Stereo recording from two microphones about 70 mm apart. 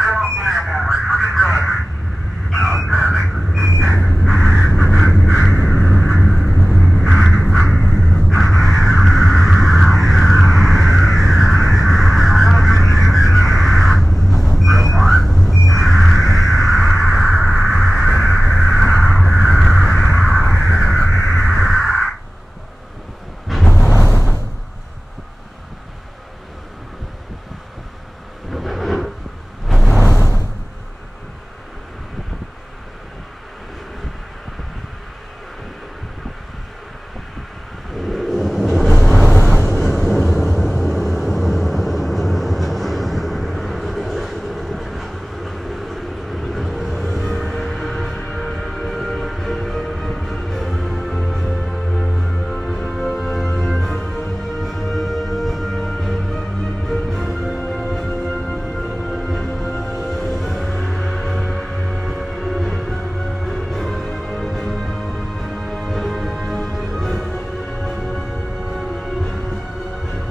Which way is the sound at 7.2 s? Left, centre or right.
Centre.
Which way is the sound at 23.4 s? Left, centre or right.
Centre.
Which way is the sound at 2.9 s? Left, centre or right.
Centre.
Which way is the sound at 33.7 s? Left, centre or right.
Centre.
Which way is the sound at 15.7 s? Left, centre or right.
Centre.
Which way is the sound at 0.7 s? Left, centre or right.
Centre.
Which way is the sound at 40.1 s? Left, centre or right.
Centre.